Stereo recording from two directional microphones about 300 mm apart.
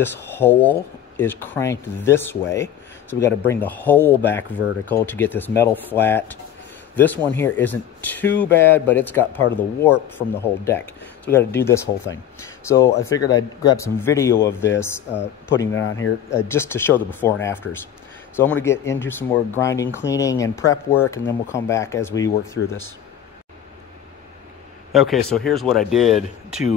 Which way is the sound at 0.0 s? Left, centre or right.
Centre.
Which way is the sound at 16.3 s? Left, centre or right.
Centre.